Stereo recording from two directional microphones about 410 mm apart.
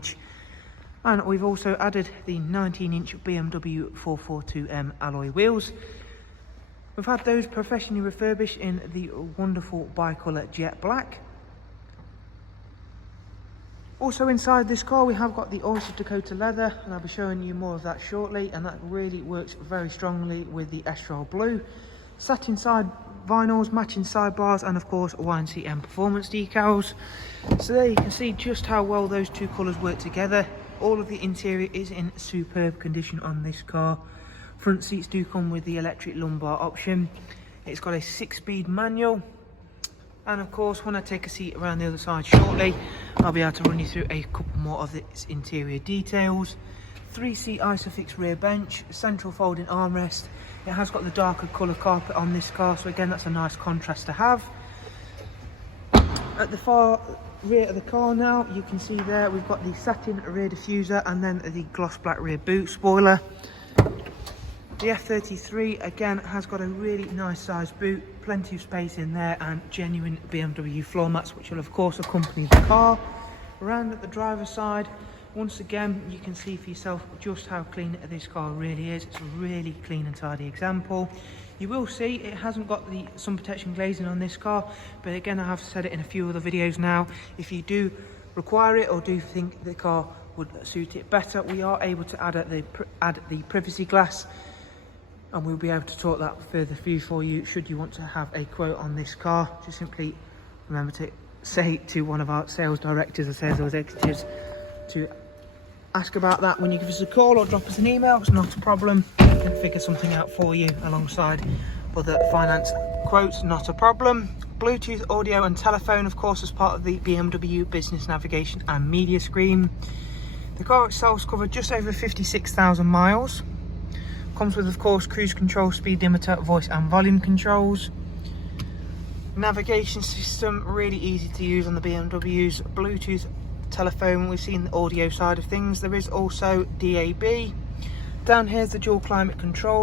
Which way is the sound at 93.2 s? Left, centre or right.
Centre.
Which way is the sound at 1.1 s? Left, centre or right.
Centre.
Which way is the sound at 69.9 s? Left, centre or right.
Centre.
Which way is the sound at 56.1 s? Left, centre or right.
Centre.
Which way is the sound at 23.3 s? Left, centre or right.
Centre.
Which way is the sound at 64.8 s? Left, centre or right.
Centre.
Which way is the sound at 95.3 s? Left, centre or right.
Centre.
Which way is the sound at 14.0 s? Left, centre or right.
Centre.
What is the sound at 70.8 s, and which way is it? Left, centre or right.
A man's voice, centre.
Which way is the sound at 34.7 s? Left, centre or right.
Centre.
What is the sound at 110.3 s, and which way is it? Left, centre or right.
Speech, centre.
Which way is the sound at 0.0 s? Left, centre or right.
Centre.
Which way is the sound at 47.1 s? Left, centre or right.
Centre.